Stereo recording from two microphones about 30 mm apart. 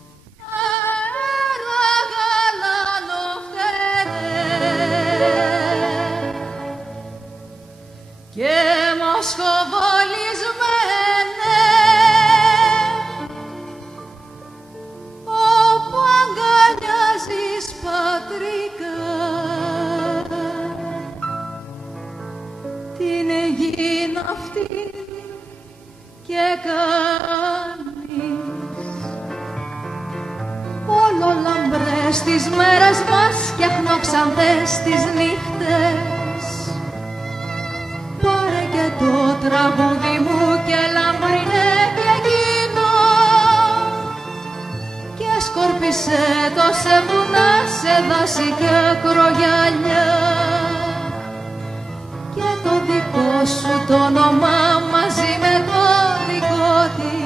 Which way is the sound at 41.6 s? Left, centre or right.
Left.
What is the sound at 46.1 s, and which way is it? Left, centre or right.
Music, centre.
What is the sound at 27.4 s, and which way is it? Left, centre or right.
Music, left.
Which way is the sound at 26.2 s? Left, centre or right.
Centre.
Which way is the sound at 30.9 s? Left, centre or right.
Left.